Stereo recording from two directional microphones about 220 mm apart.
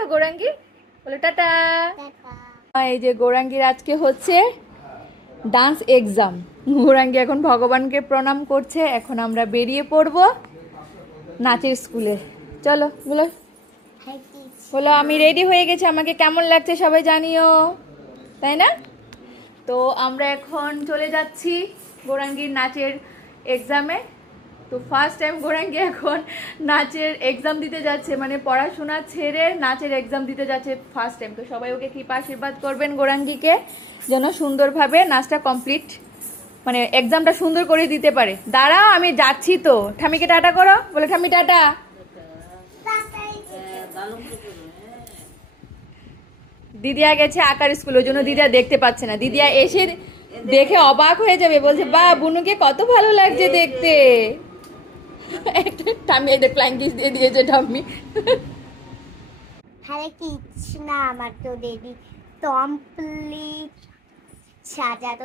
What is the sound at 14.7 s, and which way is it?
A woman's voice, 25° left (ahead or behind).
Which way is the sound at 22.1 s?
5° left (ahead or behind).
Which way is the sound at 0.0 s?
15° right (ahead or behind).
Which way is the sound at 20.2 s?
10° left (ahead or behind).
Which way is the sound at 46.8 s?
10° left (ahead or behind).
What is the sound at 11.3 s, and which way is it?
A woman's voice, 10° left (ahead or behind).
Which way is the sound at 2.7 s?
10° left (ahead or behind).